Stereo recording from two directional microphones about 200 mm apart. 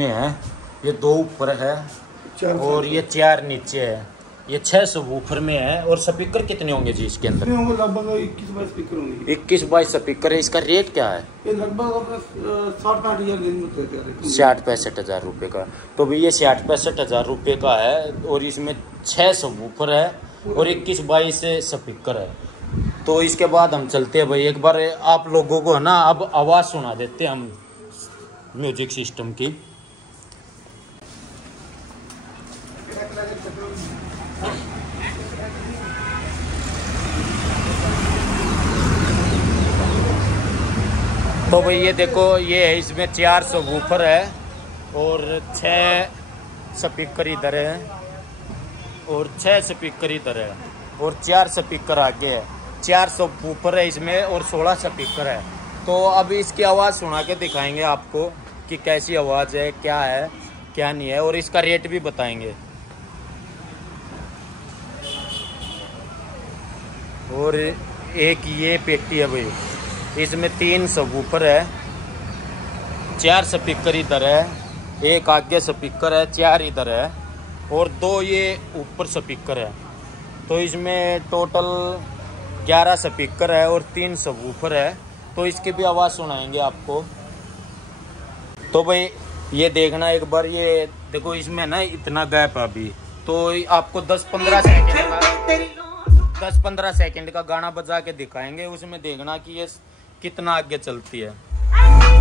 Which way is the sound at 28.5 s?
30° right (ahead or behind).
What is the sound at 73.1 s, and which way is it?
Speech, centre (ahead or behind).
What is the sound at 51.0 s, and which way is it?
Speech, 15° right (ahead or behind).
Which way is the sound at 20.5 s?
25° right (ahead or behind).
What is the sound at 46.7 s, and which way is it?
Speech, 15° right (ahead or behind).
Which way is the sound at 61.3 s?
5° right (ahead or behind).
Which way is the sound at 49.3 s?
10° left (ahead or behind).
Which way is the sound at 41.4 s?
10° right (ahead or behind).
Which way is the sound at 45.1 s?
10° left (ahead or behind).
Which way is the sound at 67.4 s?
10° right (ahead or behind).